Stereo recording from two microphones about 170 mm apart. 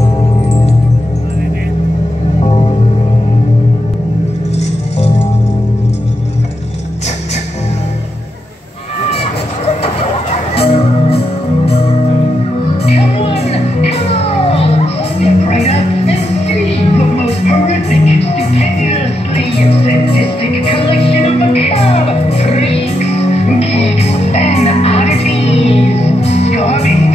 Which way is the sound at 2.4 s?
40° left (ahead or behind).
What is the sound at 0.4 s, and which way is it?
Music, 40° left (ahead or behind).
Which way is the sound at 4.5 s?
40° left (ahead or behind).